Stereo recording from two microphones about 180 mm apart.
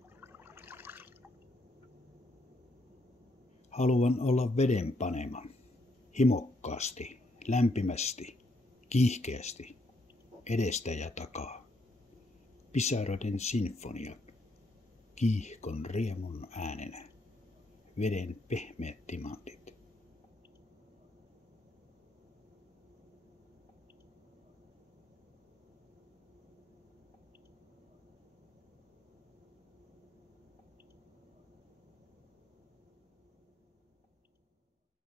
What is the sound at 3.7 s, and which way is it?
Speech, 40° left (ahead or behind).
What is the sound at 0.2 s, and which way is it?
Water, 10° right (ahead or behind).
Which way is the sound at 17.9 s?
40° left (ahead or behind).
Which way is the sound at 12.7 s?
40° left (ahead or behind).